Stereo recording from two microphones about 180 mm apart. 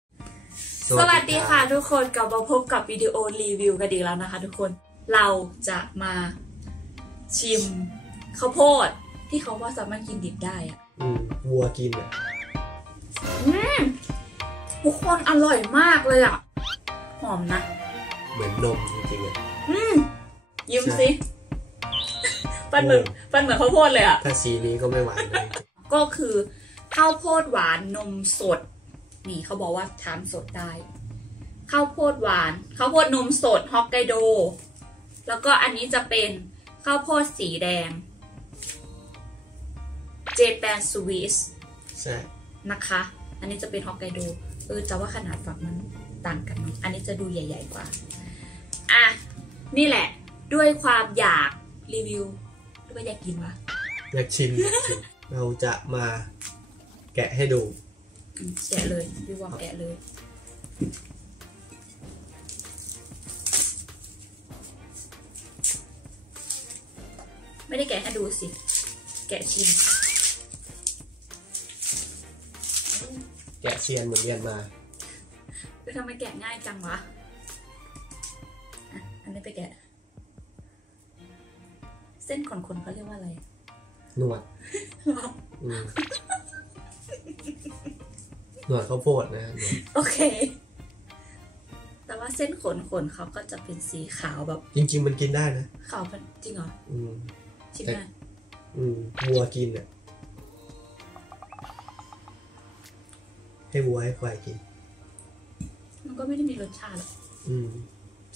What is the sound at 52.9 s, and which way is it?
Music, centre (ahead or behind).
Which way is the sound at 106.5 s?
Centre (ahead or behind).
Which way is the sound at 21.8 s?
Centre (ahead or behind).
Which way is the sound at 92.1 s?
Centre (ahead or behind).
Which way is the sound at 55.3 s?
20° right (ahead or behind).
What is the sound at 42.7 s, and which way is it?
Speech, 5° left (ahead or behind).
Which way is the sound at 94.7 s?
25° right (ahead or behind).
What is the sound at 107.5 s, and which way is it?
Speech, 25° right (ahead or behind).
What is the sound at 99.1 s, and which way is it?
Speech, 5° left (ahead or behind).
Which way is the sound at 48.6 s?
5° left (ahead or behind).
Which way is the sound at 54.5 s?
5° left (ahead or behind).